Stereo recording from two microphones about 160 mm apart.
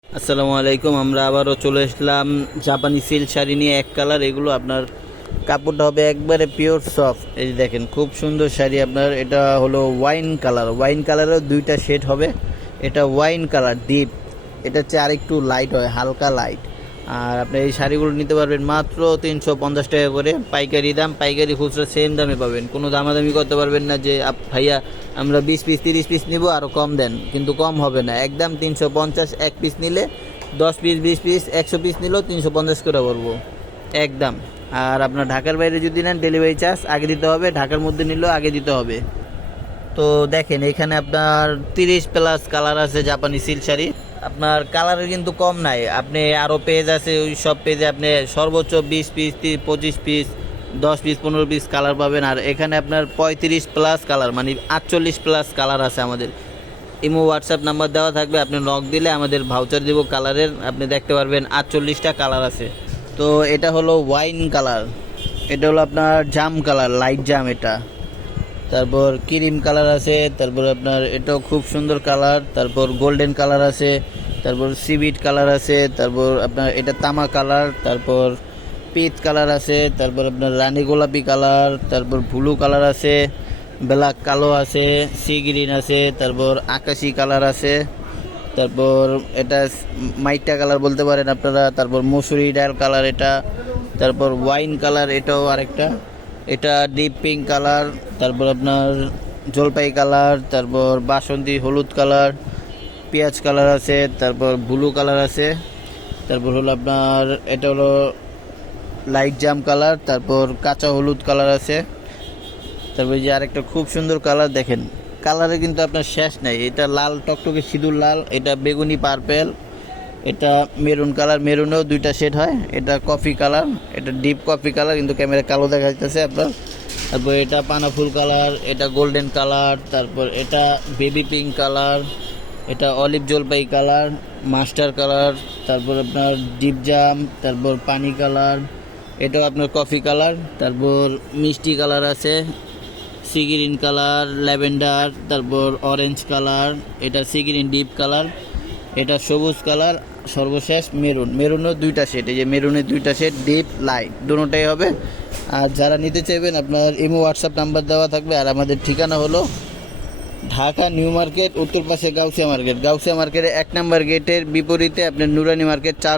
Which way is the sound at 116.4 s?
15° left (ahead or behind).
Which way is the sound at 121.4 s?
Centre (ahead or behind).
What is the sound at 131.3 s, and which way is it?
Speech, 25° left (ahead or behind).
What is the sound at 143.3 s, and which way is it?
Mantra, 40° left (ahead or behind).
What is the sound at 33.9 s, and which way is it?
Speech, 5° left (ahead or behind).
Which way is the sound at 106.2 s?
60° left (ahead or behind).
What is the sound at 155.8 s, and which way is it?
Mantra, 55° left (ahead or behind).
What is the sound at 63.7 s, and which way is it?
Speech, 35° left (ahead or behind).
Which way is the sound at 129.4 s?
50° left (ahead or behind).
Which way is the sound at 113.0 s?
30° left (ahead or behind).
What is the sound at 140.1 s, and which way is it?
Speech, 55° left (ahead or behind).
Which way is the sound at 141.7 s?
20° left (ahead or behind).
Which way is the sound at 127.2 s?
40° left (ahead or behind).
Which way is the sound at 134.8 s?
25° left (ahead or behind).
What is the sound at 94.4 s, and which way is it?
A man's voice, 40° left (ahead or behind).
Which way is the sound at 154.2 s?
10° left (ahead or behind).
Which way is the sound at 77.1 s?
15° left (ahead or behind).